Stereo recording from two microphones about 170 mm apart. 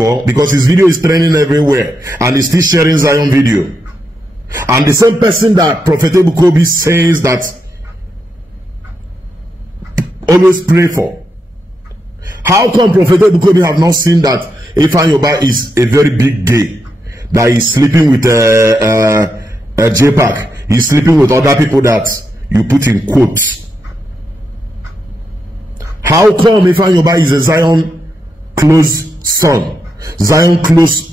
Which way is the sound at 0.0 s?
20° right (ahead or behind).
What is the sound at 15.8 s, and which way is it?
A man's voice, 20° right (ahead or behind).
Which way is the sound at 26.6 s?
25° right (ahead or behind).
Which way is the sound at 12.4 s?
20° right (ahead or behind).